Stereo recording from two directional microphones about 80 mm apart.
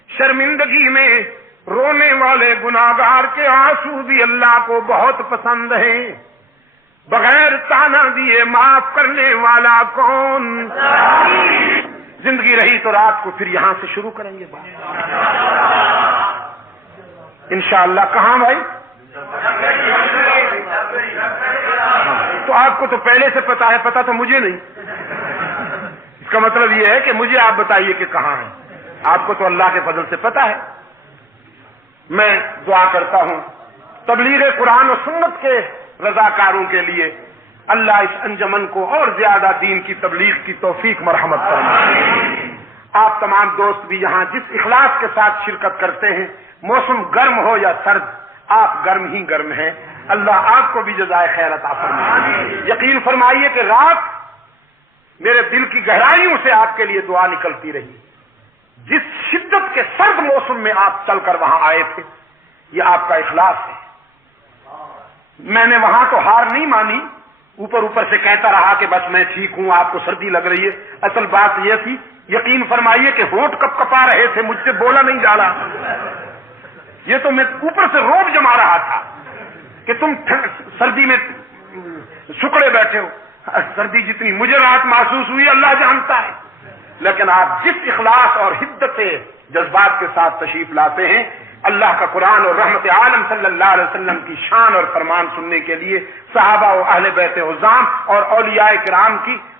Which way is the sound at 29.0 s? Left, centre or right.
Right.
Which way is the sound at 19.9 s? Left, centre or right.
Right.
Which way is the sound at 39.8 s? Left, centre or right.
Right.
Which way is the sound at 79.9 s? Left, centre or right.
Right.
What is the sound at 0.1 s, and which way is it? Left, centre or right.
A man's voice, right.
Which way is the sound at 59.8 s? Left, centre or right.
Right.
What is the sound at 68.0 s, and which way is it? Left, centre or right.
A man's voice, right.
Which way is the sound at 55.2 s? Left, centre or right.
Right.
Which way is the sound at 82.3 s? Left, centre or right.
Right.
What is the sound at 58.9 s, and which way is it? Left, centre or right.
A man's voice, right.